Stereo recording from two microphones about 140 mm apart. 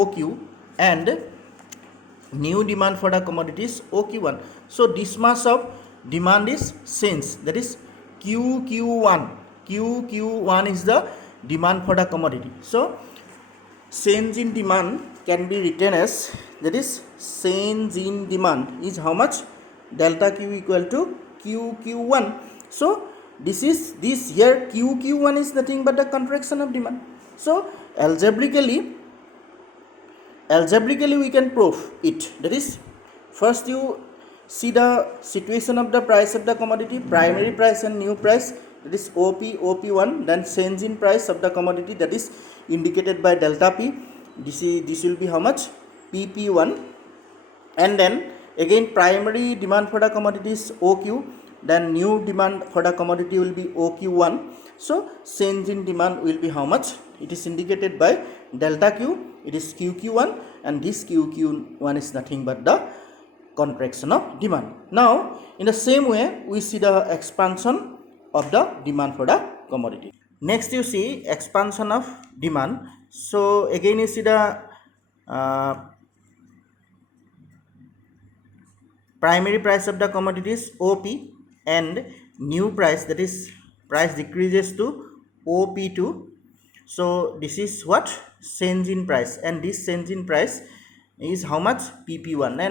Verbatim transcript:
O Q and new demand for the commodity is O Q one. So this much of demand is changed, that is Q Q one. Q Q one is the demand for the commodity. So change in demand can be written as, that is change in demand is how much? Delta Q equal to Q Q one. So this is this here Q Q one is nothing but the contraction of demand. So algebraically algebraically we can prove it. That is, first you see the situation of the price of the commodity, primary price and new price, that is O P, O P one, then change in price of the commodity, that is indicated by delta P. This is this will be how much? P P one. And then again primary demand for the commodity is O Q, then new demand for the commodity will be O Q one. So change in demand will be how much? It is indicated by delta Q, it is Q Q one, and this Q Q one is nothing but the contraction of demand. Now in the same way we see the expansion of the demand for the commodity. Next you see expansion of demand. So again you see the uh, primary price of the commodity is O P and new price, that is price decreases to O P two. So this is what? Change in price, and this change in price is how much? P P one. And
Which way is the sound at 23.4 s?
20° left (ahead or behind).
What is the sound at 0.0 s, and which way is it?
A man's voice, 35° left (ahead or behind).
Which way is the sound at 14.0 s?
45° left (ahead or behind).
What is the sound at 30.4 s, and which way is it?
Speech, 30° left (ahead or behind).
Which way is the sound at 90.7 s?
15° left (ahead or behind).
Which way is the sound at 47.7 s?
25° left (ahead or behind).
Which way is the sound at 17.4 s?
25° left (ahead or behind).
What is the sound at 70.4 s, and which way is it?
A man's voice, 15° left (ahead or behind).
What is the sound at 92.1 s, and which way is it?
A man's voice, 15° left (ahead or behind).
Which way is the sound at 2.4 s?
35° left (ahead or behind).